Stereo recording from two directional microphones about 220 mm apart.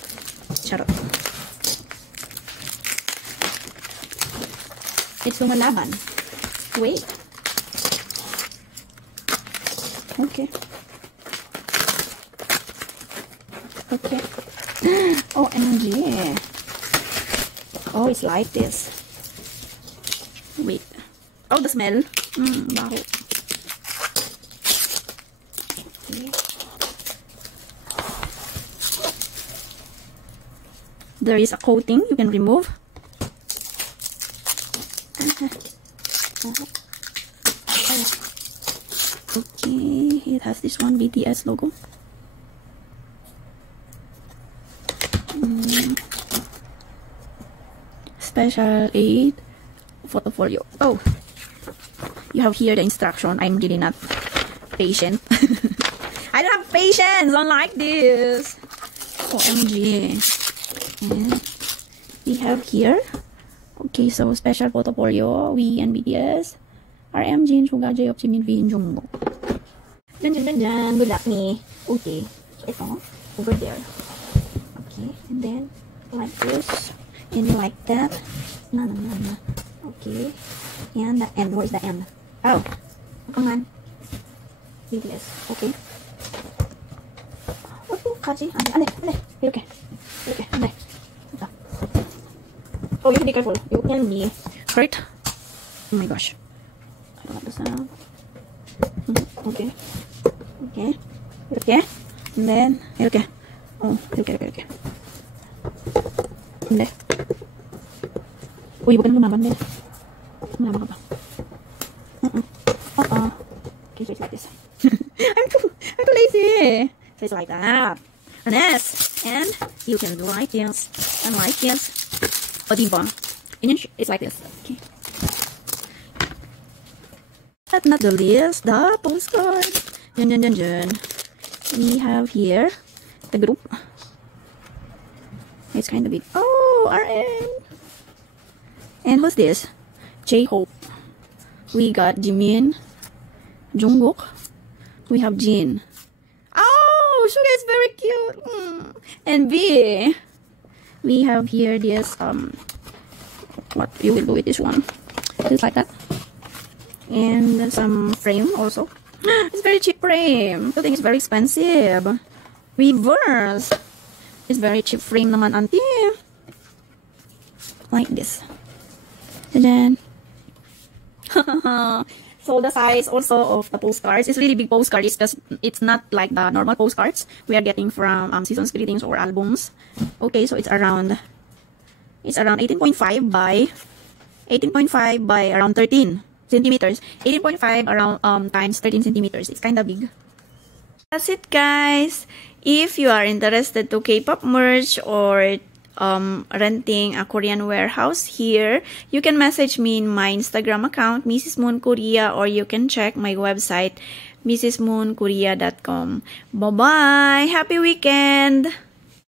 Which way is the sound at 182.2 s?
50° right (ahead or behind).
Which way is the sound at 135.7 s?
40° right (ahead or behind).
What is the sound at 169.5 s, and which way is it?
A woman's voice, 30° right (ahead or behind).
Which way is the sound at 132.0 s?
50° right (ahead or behind).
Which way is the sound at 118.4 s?
50° left (ahead or behind).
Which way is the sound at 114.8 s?
50° right (ahead or behind).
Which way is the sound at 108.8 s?
30° right (ahead or behind).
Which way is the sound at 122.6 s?
45° left (ahead or behind).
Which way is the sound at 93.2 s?
25° right (ahead or behind).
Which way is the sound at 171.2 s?
35° right (ahead or behind).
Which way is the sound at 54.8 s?
50° right (ahead or behind).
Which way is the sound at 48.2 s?
45° right (ahead or behind).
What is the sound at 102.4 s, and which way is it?
Speech, 45° right (ahead or behind).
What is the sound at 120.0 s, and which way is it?
Speech, 65° left (ahead or behind).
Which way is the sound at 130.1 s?
50° right (ahead or behind).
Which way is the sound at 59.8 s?
50° right (ahead or behind).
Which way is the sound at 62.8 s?
50° right (ahead or behind).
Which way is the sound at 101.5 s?
30° right (ahead or behind).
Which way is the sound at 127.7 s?
45° right (ahead or behind).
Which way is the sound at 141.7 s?
35° right (ahead or behind).